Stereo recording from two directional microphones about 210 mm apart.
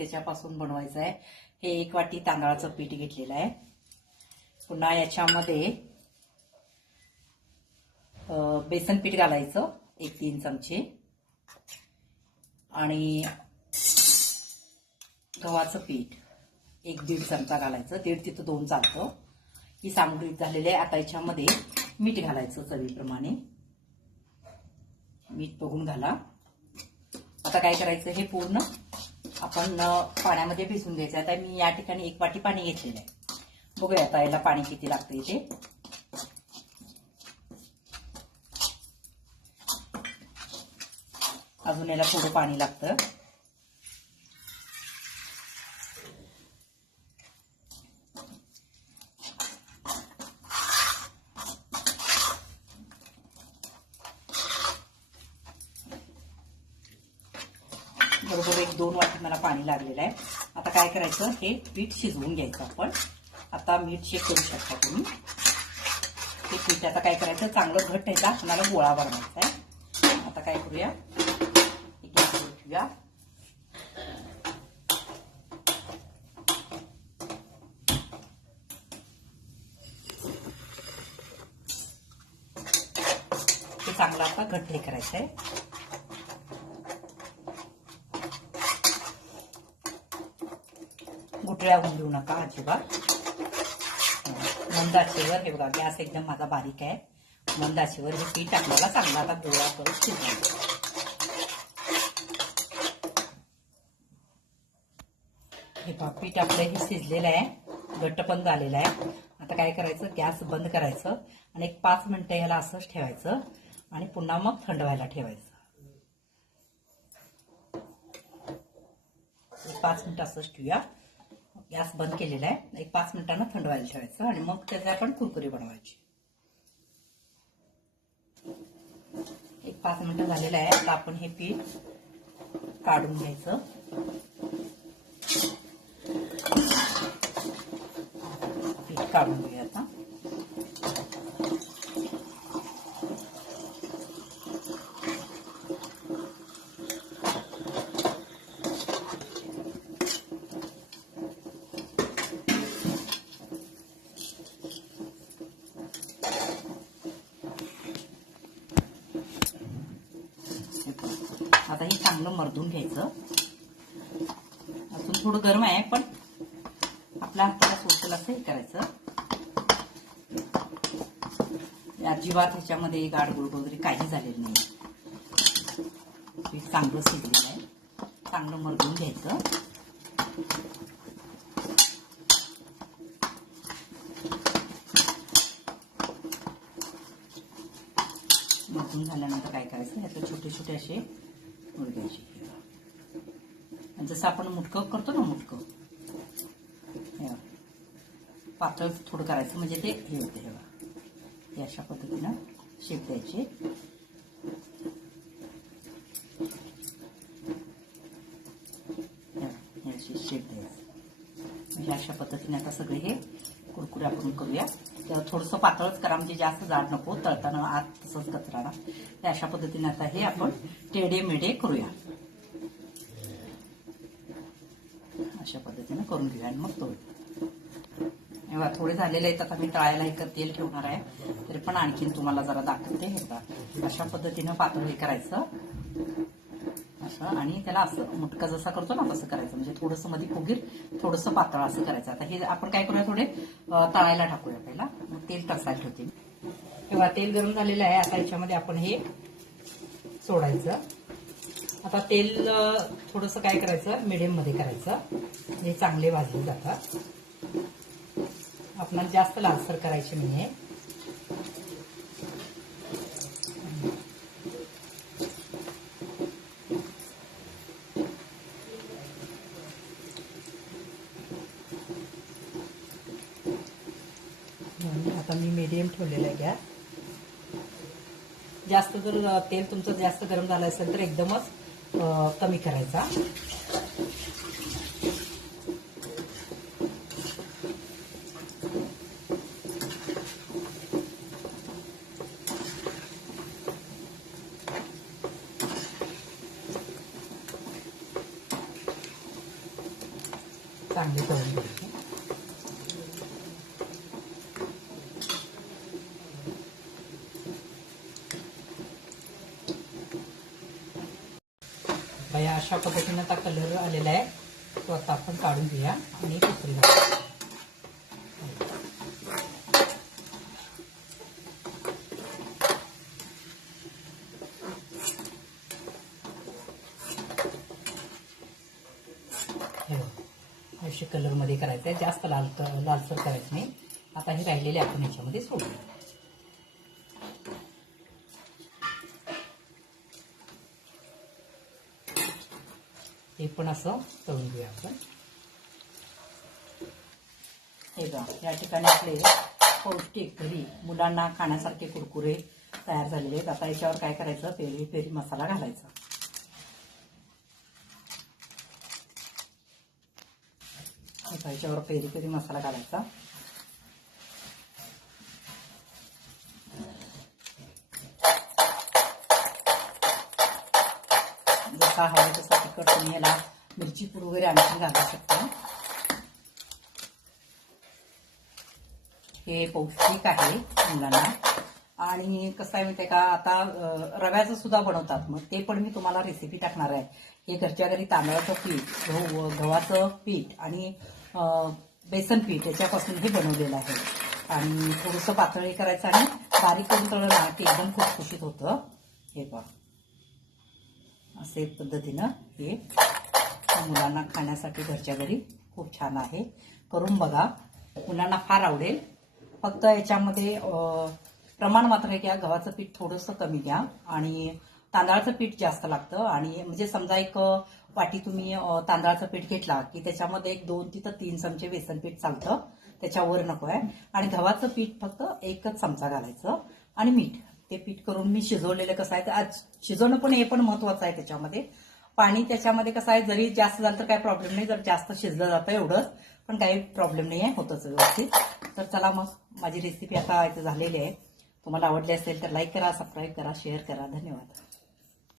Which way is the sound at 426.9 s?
15° left (ahead or behind).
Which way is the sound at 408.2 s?
Centre (ahead or behind).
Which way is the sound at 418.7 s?
15° left (ahead or behind).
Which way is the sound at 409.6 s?
15° left (ahead or behind).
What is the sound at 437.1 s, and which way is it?
A woman's voice, 15° left (ahead or behind).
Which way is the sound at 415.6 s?
15° left (ahead or behind).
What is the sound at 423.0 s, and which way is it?
A woman's voice, 15° left (ahead or behind).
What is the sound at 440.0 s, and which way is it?
A woman's voice, 15° left (ahead or behind).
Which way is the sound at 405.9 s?
15° left (ahead or behind).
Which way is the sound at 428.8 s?
15° left (ahead or behind).